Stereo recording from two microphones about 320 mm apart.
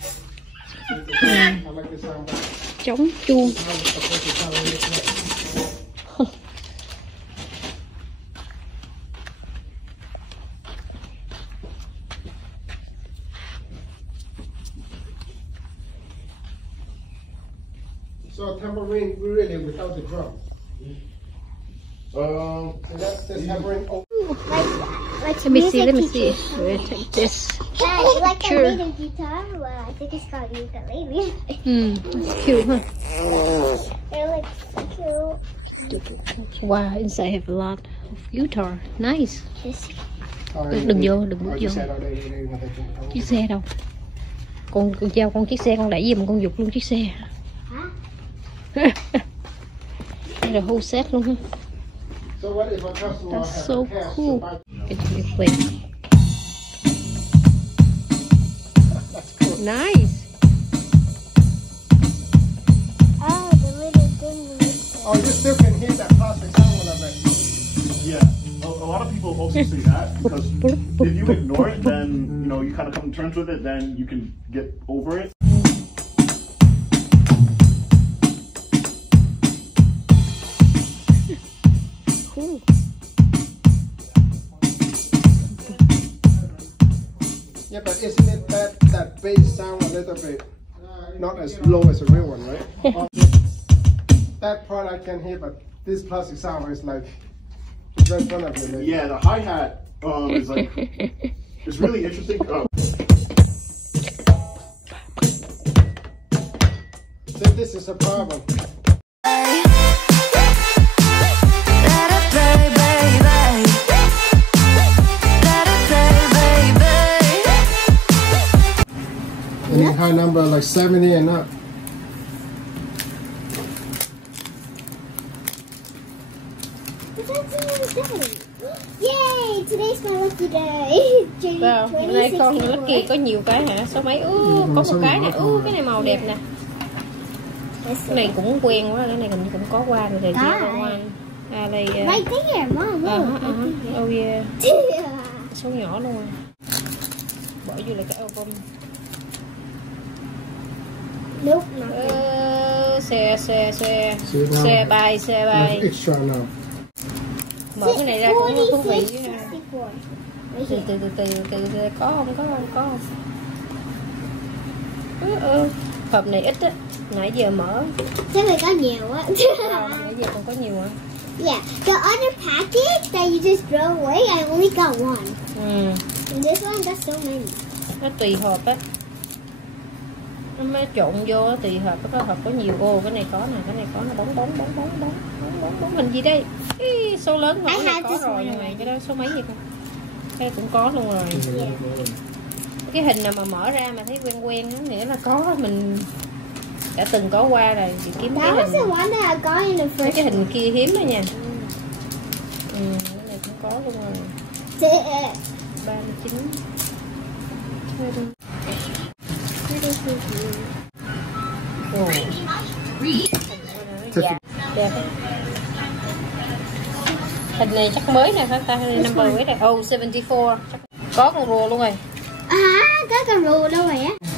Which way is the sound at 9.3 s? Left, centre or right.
Centre.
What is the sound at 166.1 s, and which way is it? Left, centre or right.
Speech, right.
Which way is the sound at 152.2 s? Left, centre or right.
Right.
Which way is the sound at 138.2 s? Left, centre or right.
Right.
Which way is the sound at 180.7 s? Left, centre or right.
Right.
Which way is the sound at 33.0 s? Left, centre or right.
Left.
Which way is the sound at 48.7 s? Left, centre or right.
Centre.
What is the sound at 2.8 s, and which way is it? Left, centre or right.
Speech, centre.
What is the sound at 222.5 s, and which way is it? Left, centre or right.
A child's voice, right.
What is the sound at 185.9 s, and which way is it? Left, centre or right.
Speech, right.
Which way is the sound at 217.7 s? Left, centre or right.
Centre.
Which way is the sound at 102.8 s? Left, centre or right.
Centre.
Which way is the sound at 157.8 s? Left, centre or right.
Right.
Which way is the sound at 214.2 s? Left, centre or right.
Centre.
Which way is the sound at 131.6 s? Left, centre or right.
Right.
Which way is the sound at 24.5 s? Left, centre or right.
Centre.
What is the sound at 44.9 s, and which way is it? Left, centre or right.
A woman's voice, centre.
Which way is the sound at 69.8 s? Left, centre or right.
Centre.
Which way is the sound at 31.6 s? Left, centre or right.
Centre.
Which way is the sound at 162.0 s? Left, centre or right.
Right.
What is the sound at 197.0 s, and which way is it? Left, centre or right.
Speech, right.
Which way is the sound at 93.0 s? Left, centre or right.
Centre.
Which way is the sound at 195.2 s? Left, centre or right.
Right.